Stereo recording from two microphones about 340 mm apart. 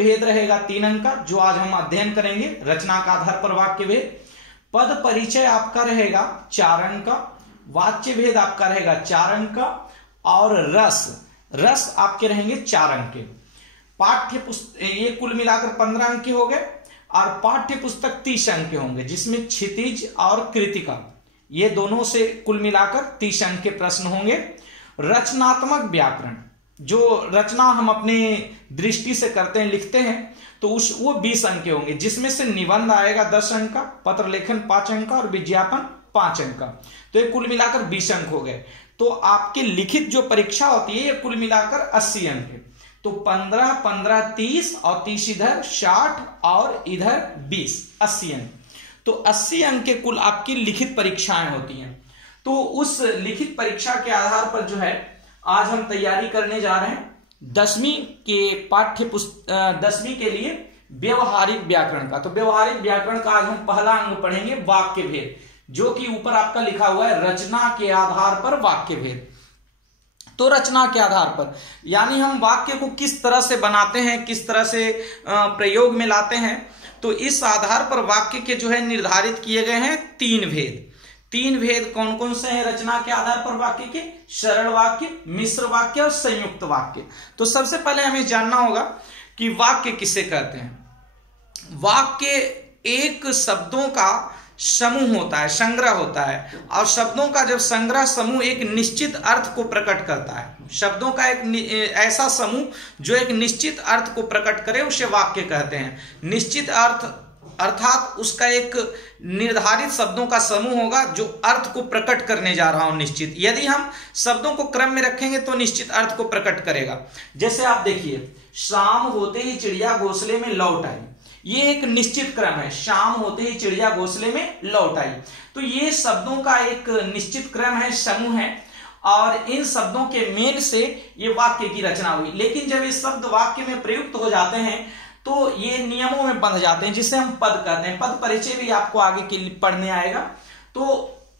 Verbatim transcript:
भेद रहेगा तीन अंक का, जो आज हम अध्ययन करेंगे रचना का आधार पर वाक्य भेद। पद परिचय आपका रहेगा चार अंक का, वाच्य भेद आपका रहेगा चार अंक का, और रस रस आपके रहेंगे चार अंक के। पाठ्य पुस्तक ये कुल मिलाकर पंद्रह अंक के हो गए, और पाठ्य पुस्तक तीस अंक के होंगे, जिसमें क्षितिज और कृतिका ये दोनों से कुल मिलाकर तीस अंक के प्रश्न होंगे। रचनात्मक व्याकरण, जो रचना हम अपने दृष्टि से करते हैं, लिखते हैं, तो उस वो बीस अंक के होंगे, जिसमें से निबंध आएगा दस अंक का, पत्र लेखन पांच अंक का, और विज्ञापन पांच अंक का। तो ये कुल मिलाकर बीस अंक हो गए। तो आपके लिखित जो परीक्षा होती है ये कुल मिलाकर अस्सी अंक है। तो पंद्रह पंद्रह तीस, और तीस इधर साठ, और इधर बीस, अस्सी अंक। तो अस्सी अंक के कुल आपकी लिखित परीक्षाएं होती हैं। तो उस लिखित परीक्षा के आधार पर जो है आज हम तैयारी करने जा रहे हैं दसवीं के पाठ्य पुस्तक दसवीं के लिए व्यवहारिक व्याकरण का। तो व्यवहारिक व्याकरण का आज हम पहला अंग पढ़ेंगे वाक्य भेद, जो कि ऊपर आपका लिखा हुआ है रचना के आधार पर वाक्य भेद। तो रचना के आधार पर यानी हम वाक्य को किस तरह से बनाते हैं, किस तरह से प्रयोग में लाते हैं, तो इस आधार पर वाक्य के जो है निर्धारित किए गए हैं तीन भेद। तीन भेद कौन कौन से हैं रचना के आधार पर वाक्य के? सरल वाक्य, मिश्र वाक्य और संयुक्त वाक्य। तो सबसे पहले हमें जानना होगा कि वाक्य किसे कहते हैं। वाक्य एक शब्दों का समूह होता है, संग्रह होता है, और शब्दों का जब संग्रह समूह एक निश्चित अर्थ को प्रकट करता है, शब्दों का एक ऐसा समूह जो एक निश्चित अर्थ को प्रकट करे, उसे वाक्य कहते हैं। निश्चित अर्थ अर्थात उसका एक निर्धारित शब्दों का समूह होगा जो अर्थ को प्रकट करने जा रहा हो निश्चित। यदि हम शब्दों को क्रम में रखेंगे तो निश्चित अर्थ को प्रकट करेगा। जैसे आप देखिए, शाम होते ही चिड़िया घोंसले में लौट आई, ये एक निश्चित क्रम है। शाम होते ही चिड़िया घोंसले में लौट आई, तो ये शब्दों का एक निश्चित क्रम है, समूह है, और इन शब्दों के मेल से ये वाक्य की रचना हुई। लेकिन जब ये शब्द वाक्य में प्रयुक्त हो जाते हैं तो ये नियमों में बंध जाते हैं, जिसे हम पद कहते हैं। पद परिचय भी आपको आगे के लिए पढ़ने आएगा। तो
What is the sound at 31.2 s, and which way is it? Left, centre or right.
A man's voice, left.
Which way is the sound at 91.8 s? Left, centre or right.
Centre.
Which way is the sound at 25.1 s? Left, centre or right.
Centre.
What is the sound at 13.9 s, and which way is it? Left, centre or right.
Speech, left.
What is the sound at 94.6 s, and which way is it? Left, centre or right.
Speech, centre.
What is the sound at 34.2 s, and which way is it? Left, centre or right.
A man's voice, centre.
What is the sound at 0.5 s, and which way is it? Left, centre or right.
Speech, left.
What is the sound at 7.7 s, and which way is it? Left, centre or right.
Speech, left.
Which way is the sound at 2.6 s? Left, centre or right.
Left.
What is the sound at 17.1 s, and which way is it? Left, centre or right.
Speech, left.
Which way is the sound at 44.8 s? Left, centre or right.
Left.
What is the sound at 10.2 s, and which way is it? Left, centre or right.
Speech, left.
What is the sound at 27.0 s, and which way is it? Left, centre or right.
A man's voice, left.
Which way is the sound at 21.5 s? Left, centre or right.
Centre.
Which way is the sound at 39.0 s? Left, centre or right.
Centre.